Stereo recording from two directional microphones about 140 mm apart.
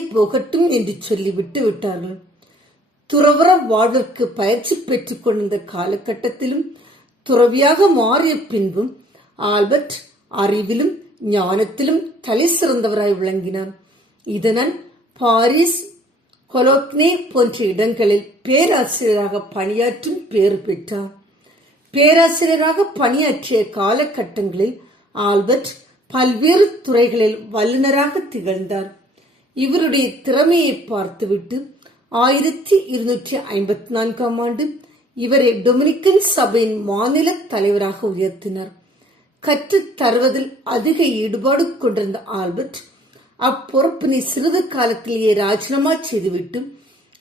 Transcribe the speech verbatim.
போகட்டும் என்று சொல்லி விட்டு விட்டார்கள். துறவற வாழ்விற்கு பயிற்சி பெற்றுக் கொண்டிருந்த காலகட்டத்திலும் துறவியாக மாறிய பின்பும் ஆல்பர்ட் அறிவிலும் ஞானத்திலும் தலை சிறந்தவராய் விளங்கினார். இதனால் பாரிஸ், கொலோக்னே போன்ற இடங்களில் பேராசிரியராக பணியாற்றும் பேறு பெற்றார். பேராசிரியராக பணியாற்றிய காலகட்டங்களில் ஆல்பர்ட் பல்வேறு துறைகளில் வல்லுநராக திகழ்ந்தார். இவருடைய திறமையை பார்த்துவிட்டு ஆயிரத்தி இருநூற்றி ஐம்பத்தி நான்காம் ஆண்டு இவரை டொமினிக்கன் சபையின் மாநில தலைவராக உயர்த்தினார். கற்றுத் தருவதில் அதிக ஈடுபாடு கொண்டிருந்த ஆல்பர்ட் அப்பொறுப்பினை சிறிது காலத்திலேயே ராஜினாமா செய்துவிட்டு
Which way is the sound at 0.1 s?
35° right (ahead or behind).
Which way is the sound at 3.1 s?
35° right (ahead or behind).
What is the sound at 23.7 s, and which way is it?
Speech, 35° right (ahead or behind).